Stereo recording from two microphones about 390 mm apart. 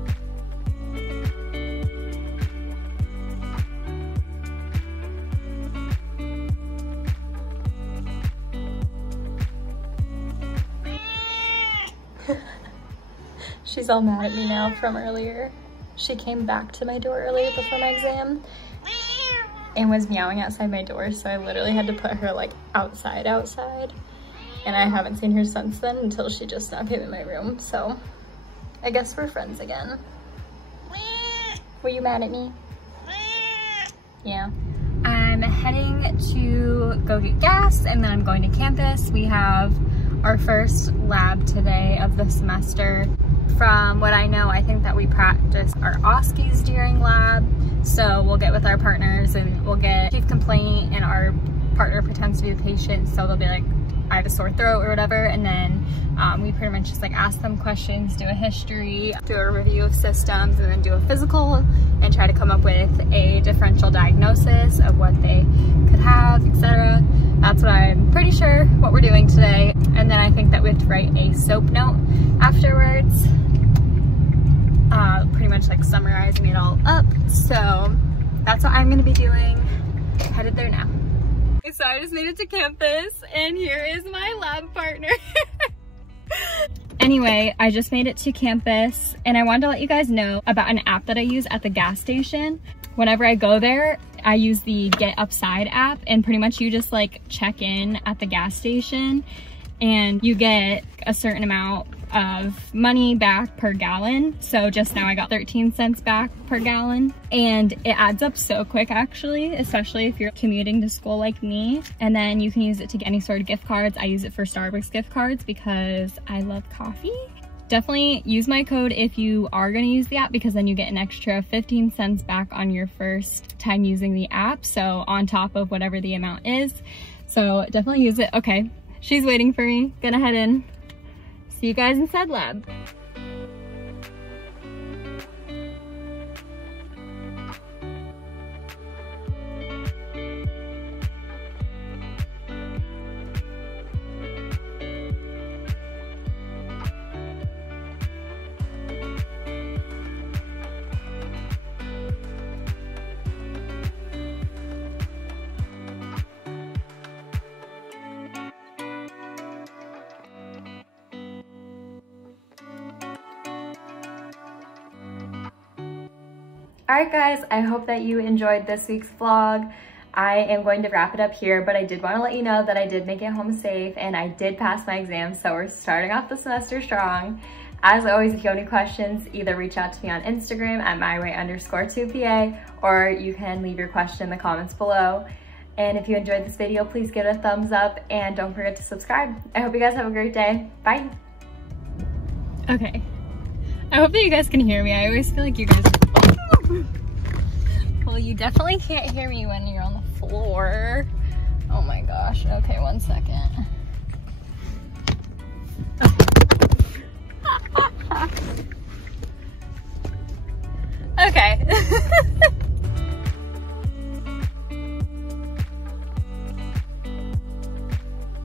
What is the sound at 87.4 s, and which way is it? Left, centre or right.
A woman's voice, centre.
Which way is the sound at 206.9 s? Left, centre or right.
Centre.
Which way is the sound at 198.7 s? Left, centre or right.
Centre.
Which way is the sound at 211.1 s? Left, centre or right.
Centre.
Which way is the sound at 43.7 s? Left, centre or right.
Centre.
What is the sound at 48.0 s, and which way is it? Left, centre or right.
Speech, centre.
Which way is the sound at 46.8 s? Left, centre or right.
Centre.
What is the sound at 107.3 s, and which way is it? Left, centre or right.
A woman's voice, centre.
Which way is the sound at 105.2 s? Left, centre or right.
Centre.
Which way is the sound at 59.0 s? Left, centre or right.
Centre.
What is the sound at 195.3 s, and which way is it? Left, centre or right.
Speech, right.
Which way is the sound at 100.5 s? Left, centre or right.
Centre.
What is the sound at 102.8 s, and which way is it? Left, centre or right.
A woman's voice, centre.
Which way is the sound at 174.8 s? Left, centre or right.
Centre.